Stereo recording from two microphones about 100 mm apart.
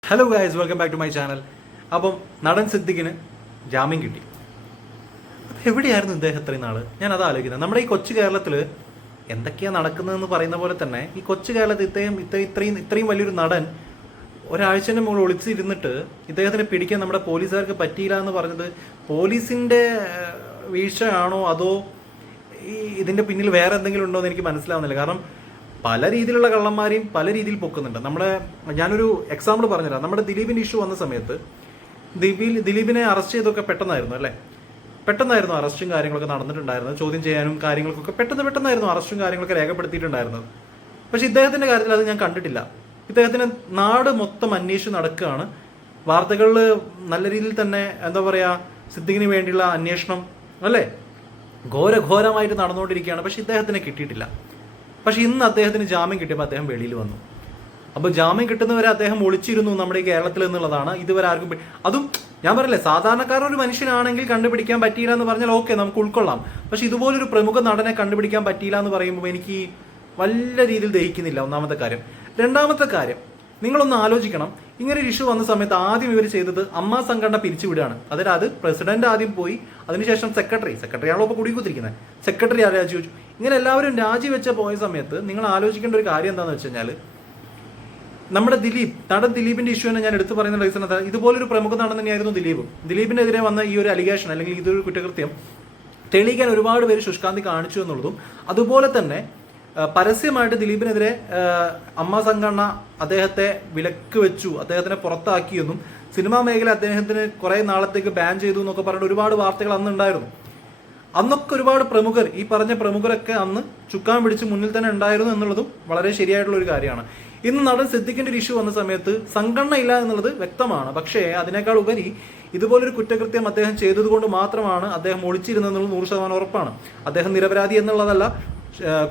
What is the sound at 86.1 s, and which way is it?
A man's voice, 15° right (ahead or behind).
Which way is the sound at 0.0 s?
15° right (ahead or behind).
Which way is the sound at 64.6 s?
15° right (ahead or behind).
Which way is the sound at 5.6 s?
15° right (ahead or behind).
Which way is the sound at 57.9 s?
15° right (ahead or behind).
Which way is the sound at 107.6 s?
20° right (ahead or behind).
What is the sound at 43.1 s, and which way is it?
A man's voice, 15° right (ahead or behind).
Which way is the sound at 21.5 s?
15° right (ahead or behind).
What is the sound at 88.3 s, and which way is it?
A man's voice, 20° right (ahead or behind).